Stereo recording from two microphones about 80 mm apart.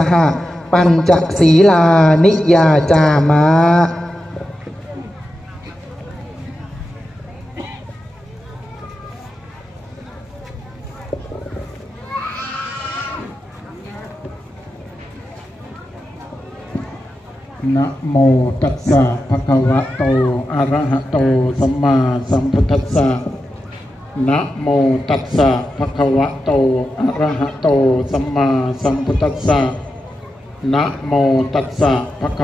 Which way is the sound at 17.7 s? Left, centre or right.
Left.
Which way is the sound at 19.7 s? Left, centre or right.
Left.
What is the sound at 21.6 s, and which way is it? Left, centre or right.
A man's voice, centre.